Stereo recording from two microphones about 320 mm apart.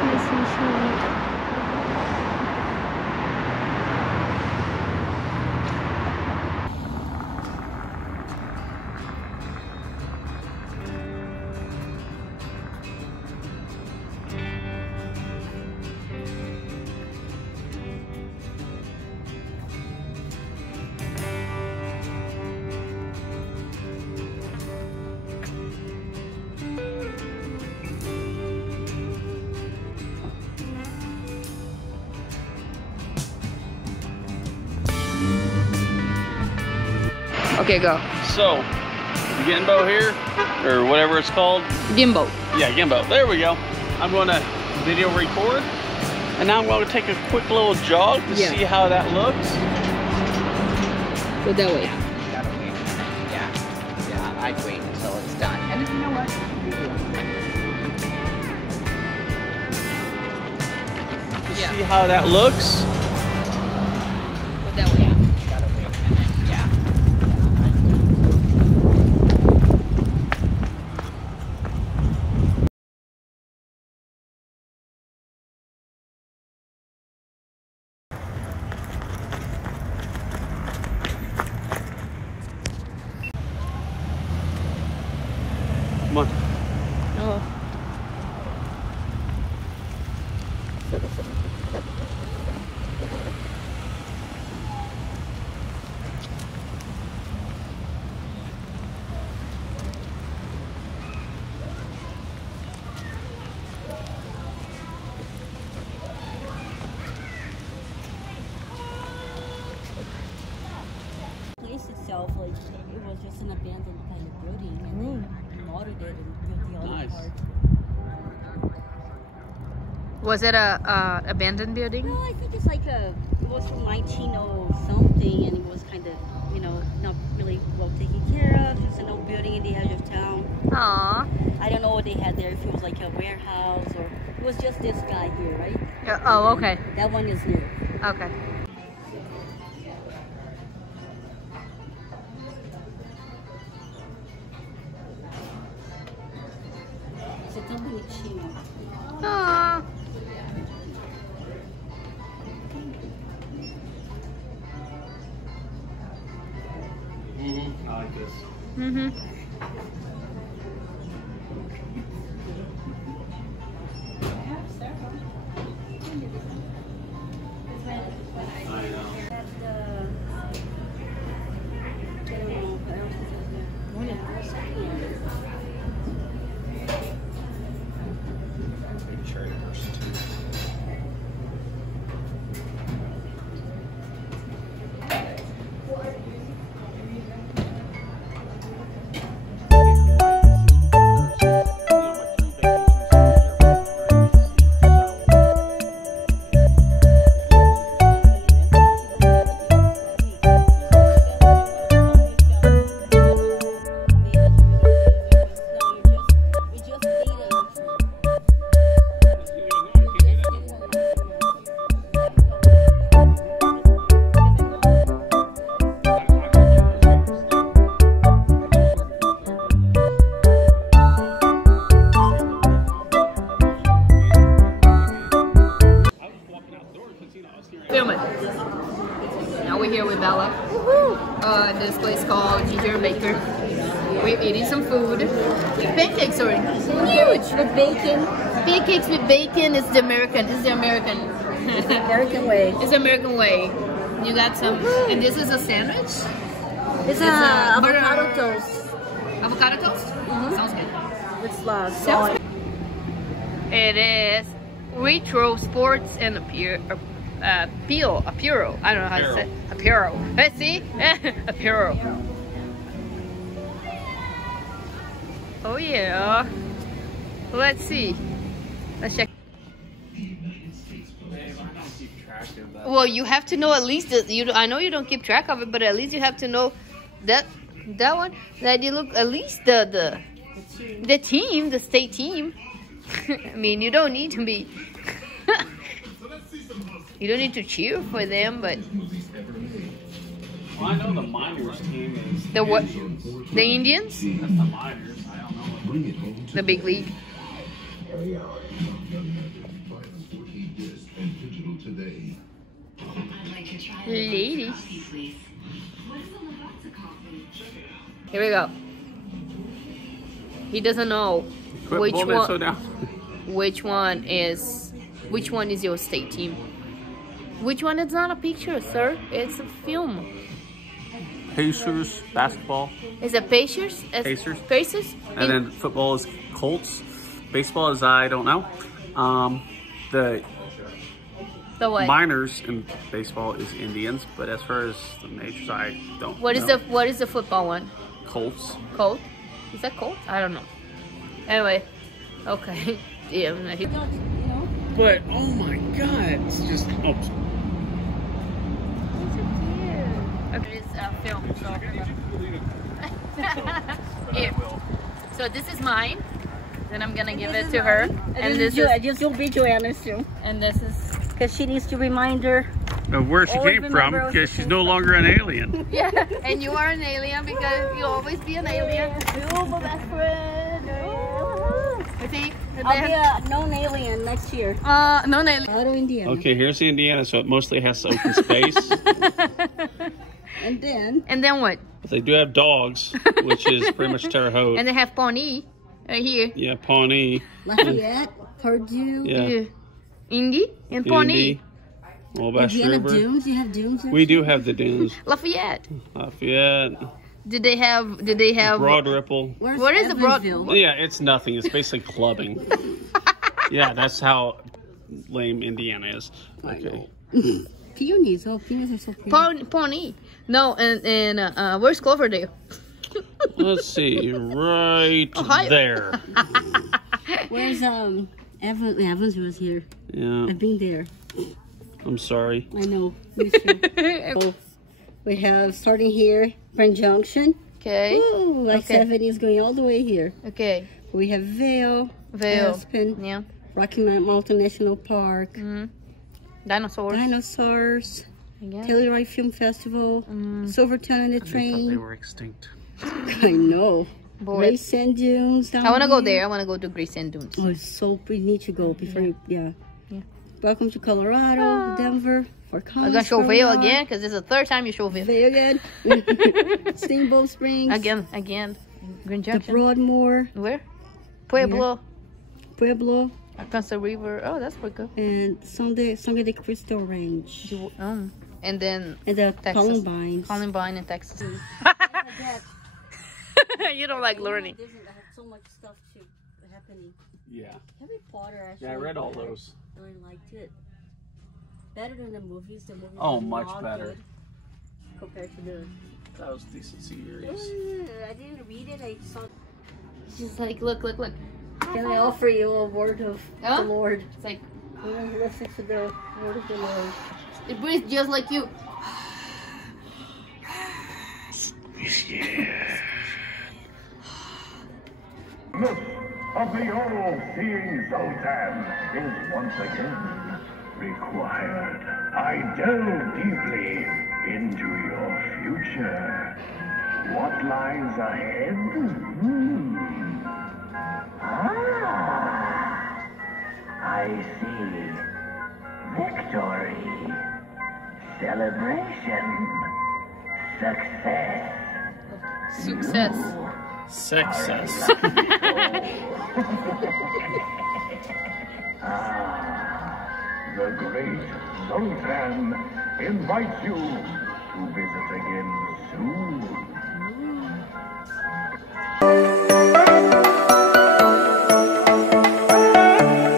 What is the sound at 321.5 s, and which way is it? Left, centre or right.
A woman's voice, centre.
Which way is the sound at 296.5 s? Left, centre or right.
Centre.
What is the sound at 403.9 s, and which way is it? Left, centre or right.
Speech, centre.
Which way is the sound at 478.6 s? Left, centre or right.
Centre.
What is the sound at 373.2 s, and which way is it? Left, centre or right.
Speech, centre.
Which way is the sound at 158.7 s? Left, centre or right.
Centre.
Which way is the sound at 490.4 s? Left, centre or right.
Centre.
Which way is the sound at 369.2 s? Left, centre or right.
Centre.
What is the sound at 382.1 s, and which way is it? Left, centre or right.
Speech, right.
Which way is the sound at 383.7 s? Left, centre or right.
Right.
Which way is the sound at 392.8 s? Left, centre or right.
Left.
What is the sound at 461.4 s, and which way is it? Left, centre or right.
A man's voice, centre.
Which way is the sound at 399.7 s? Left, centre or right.
Centre.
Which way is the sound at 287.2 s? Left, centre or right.
Centre.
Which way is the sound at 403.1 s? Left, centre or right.
Centre.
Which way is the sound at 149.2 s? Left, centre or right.
Centre.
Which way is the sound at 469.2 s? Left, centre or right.
Left.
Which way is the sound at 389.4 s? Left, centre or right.
Centre.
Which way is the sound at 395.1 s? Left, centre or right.
Centre.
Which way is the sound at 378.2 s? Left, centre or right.
Centre.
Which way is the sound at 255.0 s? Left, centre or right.
Centre.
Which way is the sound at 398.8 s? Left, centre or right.
Centre.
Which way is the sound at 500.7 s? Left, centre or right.
Centre.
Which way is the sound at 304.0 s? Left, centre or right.
Centre.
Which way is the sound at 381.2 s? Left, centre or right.
Centre.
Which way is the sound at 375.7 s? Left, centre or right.
Left.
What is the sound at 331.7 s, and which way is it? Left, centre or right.
A woman's voice, centre.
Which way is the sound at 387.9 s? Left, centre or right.
Left.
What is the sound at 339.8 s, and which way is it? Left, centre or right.
A woman's voice, centre.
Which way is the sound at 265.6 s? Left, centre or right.
Centre.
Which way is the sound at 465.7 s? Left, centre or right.
Left.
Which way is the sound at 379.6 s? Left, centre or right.
Centre.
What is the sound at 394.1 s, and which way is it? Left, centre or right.
Speech, right.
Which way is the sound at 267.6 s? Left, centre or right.
Centre.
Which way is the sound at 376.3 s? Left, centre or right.
Right.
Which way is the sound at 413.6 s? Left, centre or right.
Right.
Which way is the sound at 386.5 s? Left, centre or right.
Right.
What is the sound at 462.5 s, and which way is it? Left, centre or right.
Speech, left.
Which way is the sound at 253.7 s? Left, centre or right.
Centre.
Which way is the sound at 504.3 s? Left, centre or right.
Centre.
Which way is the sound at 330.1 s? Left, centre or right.
Centre.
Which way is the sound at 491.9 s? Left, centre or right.
Right.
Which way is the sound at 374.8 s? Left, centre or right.
Centre.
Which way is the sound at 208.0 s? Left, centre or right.
Centre.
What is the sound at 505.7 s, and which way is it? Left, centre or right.
Music, centre.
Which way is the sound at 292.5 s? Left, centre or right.
Centre.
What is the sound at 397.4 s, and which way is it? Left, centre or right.
A woman's voice, centre.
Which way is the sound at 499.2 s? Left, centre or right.
Centre.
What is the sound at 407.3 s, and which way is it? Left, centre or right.
Speech, left.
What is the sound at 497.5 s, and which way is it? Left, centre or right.
A woman's voice, centre.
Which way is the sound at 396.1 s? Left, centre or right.
Right.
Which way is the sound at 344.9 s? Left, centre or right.
Right.